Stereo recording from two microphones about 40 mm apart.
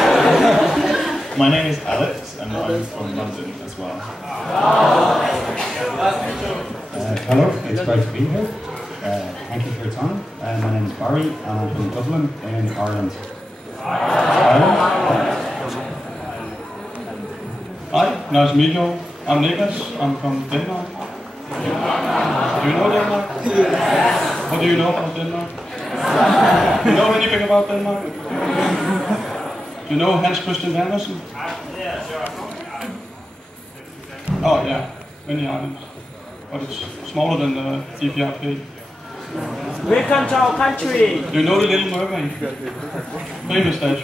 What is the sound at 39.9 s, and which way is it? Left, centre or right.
A man's voice, centre.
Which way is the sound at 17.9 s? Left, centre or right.
Centre.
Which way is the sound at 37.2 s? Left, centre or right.
Centre.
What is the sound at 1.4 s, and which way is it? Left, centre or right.
Speech, centre.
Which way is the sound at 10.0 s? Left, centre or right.
Centre.